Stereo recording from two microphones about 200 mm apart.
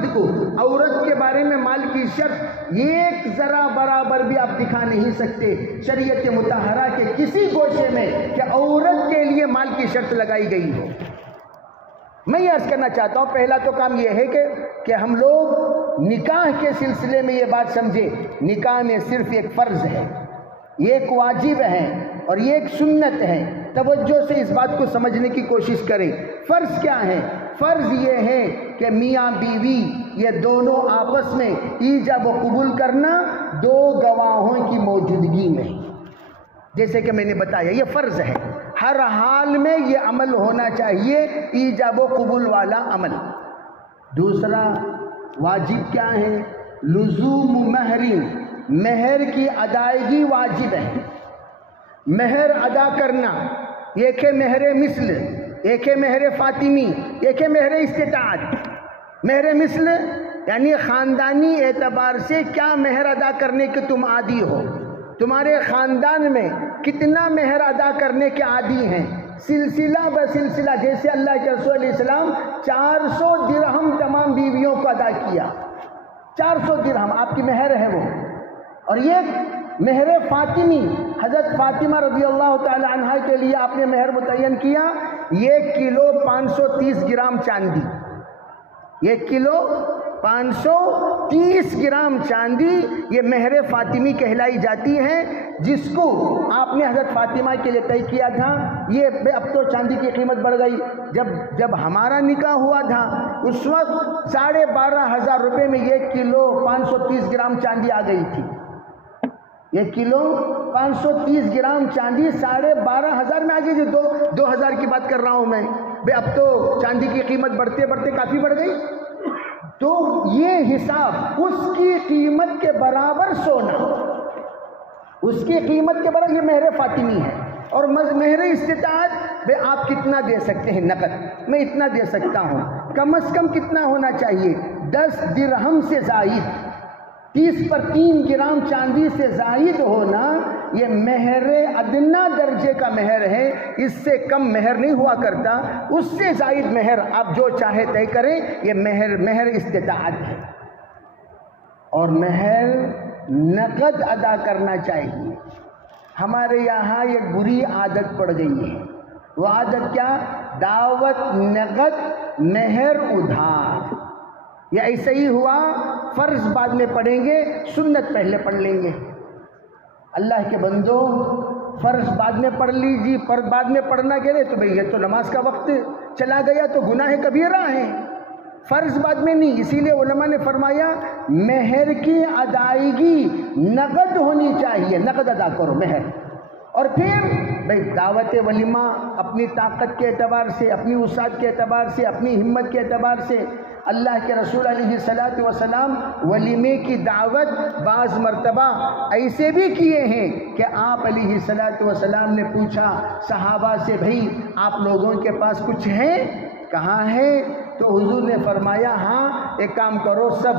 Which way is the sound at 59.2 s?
55° right (ahead or behind).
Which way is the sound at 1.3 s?
40° right (ahead or behind).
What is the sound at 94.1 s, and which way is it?
A man's voice, 50° right (ahead or behind).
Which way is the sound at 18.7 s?
30° right (ahead or behind).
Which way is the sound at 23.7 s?
40° right (ahead or behind).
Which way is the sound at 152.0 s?
30° right (ahead or behind).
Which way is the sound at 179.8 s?
45° right (ahead or behind).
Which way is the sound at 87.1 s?
50° right (ahead or behind).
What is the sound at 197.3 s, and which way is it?
A man's voice, 50° right (ahead or behind).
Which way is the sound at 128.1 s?
35° right (ahead or behind).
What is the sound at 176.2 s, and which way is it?
A man's voice, 50° right (ahead or behind).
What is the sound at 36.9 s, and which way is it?
A man's voice, 50° right (ahead or behind).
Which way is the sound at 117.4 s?
45° right (ahead or behind).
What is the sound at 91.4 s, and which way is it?
A man's voice, 55° right (ahead or behind).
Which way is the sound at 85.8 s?
50° right (ahead or behind).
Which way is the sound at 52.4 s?
45° right (ahead or behind).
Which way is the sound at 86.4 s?
35° right (ahead or behind).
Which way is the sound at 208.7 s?
45° right (ahead or behind).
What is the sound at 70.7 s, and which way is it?
A man's voice, 40° right (ahead or behind).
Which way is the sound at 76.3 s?
30° right (ahead or behind).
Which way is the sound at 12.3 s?
35° right (ahead or behind).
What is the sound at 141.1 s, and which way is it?
Speech, 30° right (ahead or behind).